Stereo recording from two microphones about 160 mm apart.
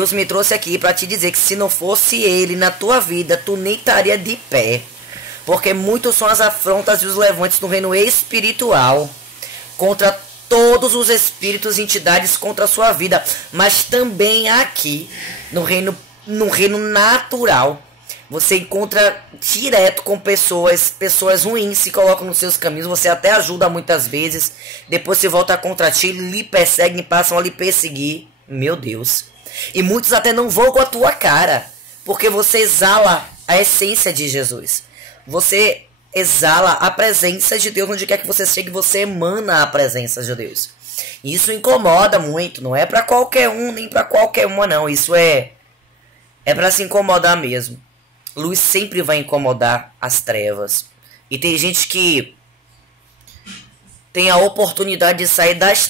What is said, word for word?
Deus me trouxe aqui para te dizer que se não fosse ele na tua vida, tu nem estaria de pé. Porque muitos são as afrontas e os levantes no reino espiritual contra todos os espíritos e entidades contra a sua vida. Mas também aqui, no reino, no reino natural, você encontra direto com pessoas, pessoas ruins se colocam nos seus caminhos. Você até ajuda muitas vezes. Depois se volta contra ti, lhe perseguem, passam a lhe perseguir. Meu Deus. E muitos até não vão com a tua cara, porque você exala a essência de Jesus. Você exala a presença de Deus onde quer que você chegue, você emana a presença de Deus. Isso incomoda muito, não é para qualquer um, nem para qualquer uma não. Isso é é para se incomodar mesmo. Luz sempre vai incomodar as trevas. E tem gente que tem a oportunidade de sair das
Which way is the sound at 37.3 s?
20° right (ahead or behind).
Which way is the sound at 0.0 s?
20° right (ahead or behind).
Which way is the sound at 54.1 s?
15° right (ahead or behind).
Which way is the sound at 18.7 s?
25° right (ahead or behind).